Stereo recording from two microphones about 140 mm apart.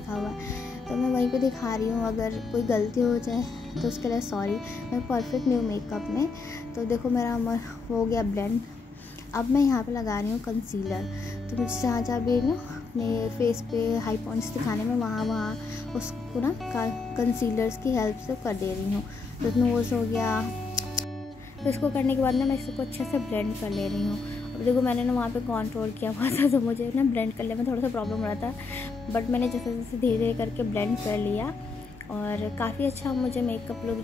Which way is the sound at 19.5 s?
Centre (ahead or behind).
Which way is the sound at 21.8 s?
10° left (ahead or behind).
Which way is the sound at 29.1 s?
10° left (ahead or behind).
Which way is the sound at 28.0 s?
Centre (ahead or behind).